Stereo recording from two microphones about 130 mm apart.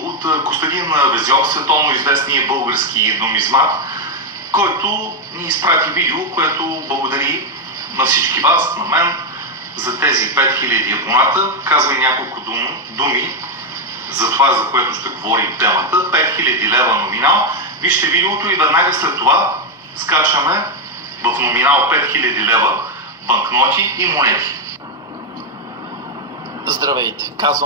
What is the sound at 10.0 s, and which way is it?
A man's voice, 25° right (ahead or behind).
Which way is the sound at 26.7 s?
30° right (ahead or behind).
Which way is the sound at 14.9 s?
25° right (ahead or behind).